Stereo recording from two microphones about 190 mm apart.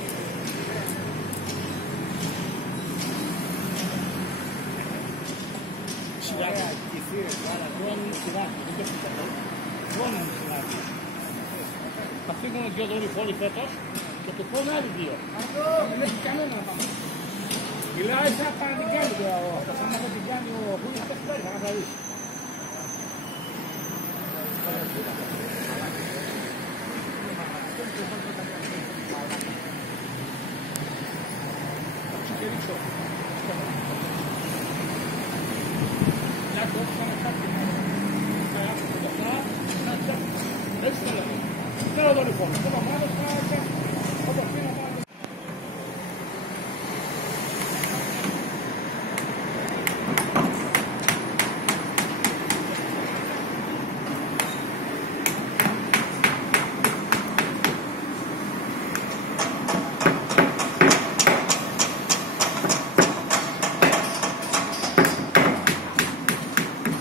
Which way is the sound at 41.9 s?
35° left (ahead or behind).